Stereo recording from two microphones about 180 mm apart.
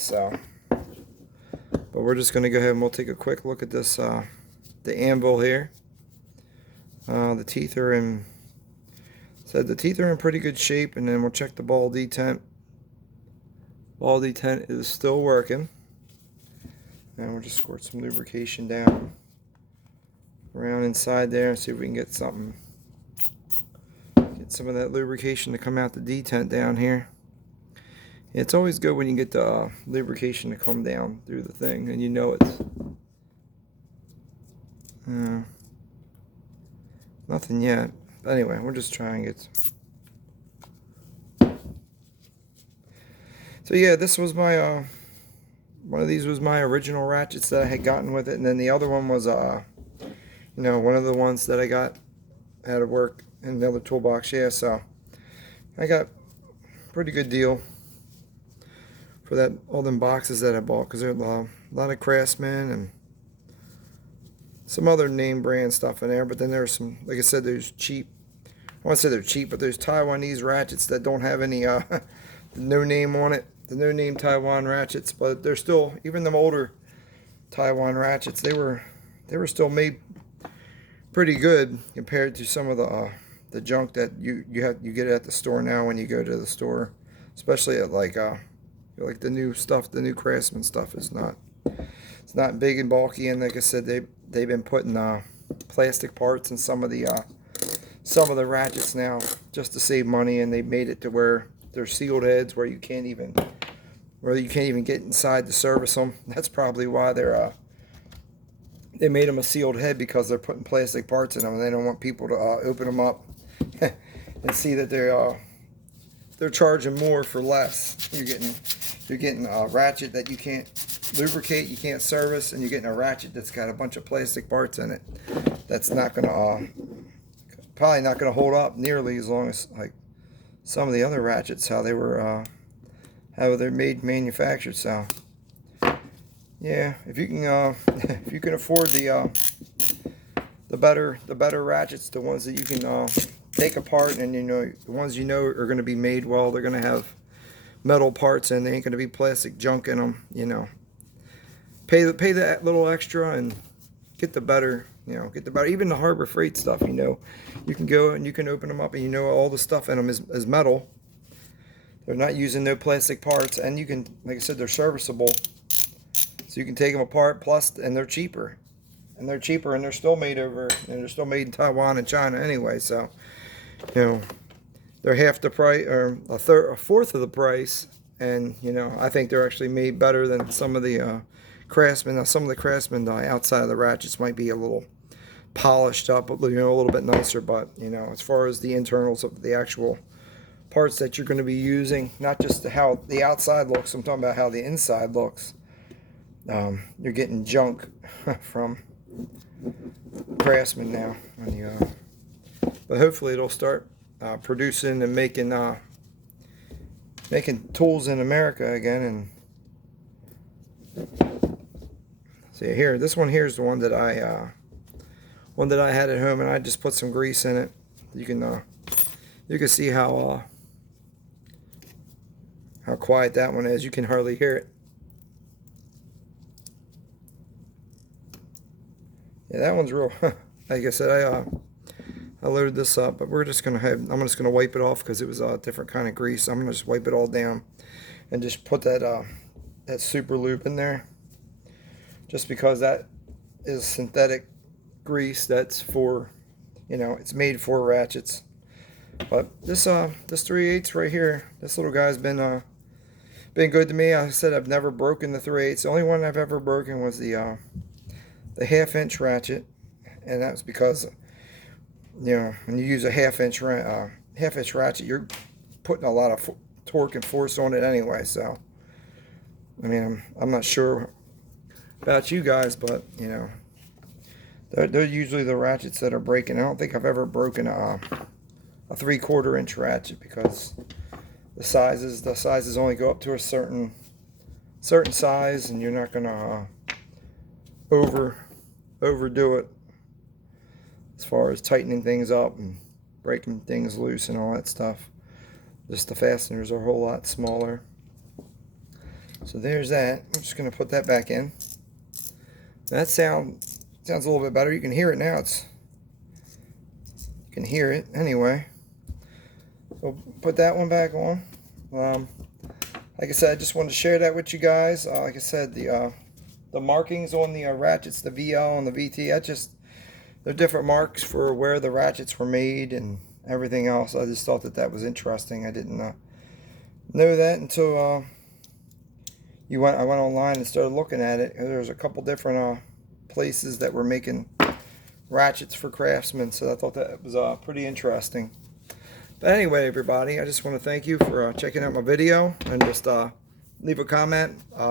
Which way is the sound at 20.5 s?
60° right (ahead or behind).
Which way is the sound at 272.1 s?
65° right (ahead or behind).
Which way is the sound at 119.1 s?
70° right (ahead or behind).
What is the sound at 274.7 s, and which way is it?
Speech, 50° right (ahead or behind).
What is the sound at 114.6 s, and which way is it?
Speech, 70° right (ahead or behind).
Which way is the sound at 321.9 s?
50° right (ahead or behind).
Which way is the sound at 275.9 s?
55° right (ahead or behind).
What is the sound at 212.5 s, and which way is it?
Speech, 65° right (ahead or behind).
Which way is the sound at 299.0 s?
60° right (ahead or behind).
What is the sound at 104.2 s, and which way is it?
Speech, 70° right (ahead or behind).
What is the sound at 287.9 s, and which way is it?
Speech, 65° right (ahead or behind).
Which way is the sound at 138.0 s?
60° right (ahead or behind).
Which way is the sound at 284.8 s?
65° right (ahead or behind).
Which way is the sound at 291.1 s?
55° right (ahead or behind).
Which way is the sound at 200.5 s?
60° right (ahead or behind).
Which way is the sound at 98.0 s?
60° right (ahead or behind).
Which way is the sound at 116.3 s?
75° right (ahead or behind).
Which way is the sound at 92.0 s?
60° right (ahead or behind).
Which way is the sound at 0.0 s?
55° right (ahead or behind).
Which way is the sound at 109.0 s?
65° right (ahead or behind).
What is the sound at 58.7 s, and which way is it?
Speech, 75° right (ahead or behind).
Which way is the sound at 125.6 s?
60° right (ahead or behind).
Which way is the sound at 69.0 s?
70° right (ahead or behind).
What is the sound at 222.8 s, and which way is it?
Speech, 70° right (ahead or behind).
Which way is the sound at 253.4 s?
65° right (ahead or behind).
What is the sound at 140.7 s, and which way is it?
Speech, 60° right (ahead or behind).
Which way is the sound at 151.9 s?
75° right (ahead or behind).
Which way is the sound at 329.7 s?
50° right (ahead or behind).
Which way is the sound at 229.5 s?
60° right (ahead or behind).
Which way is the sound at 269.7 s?
60° right (ahead or behind).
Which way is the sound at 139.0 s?
55° right (ahead or behind).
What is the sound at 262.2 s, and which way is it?
Speech, 65° right (ahead or behind).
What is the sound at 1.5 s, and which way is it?
Speech, 70° right (ahead or behind).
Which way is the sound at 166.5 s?
60° right (ahead or behind).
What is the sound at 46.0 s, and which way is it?
Speech, 65° right (ahead or behind).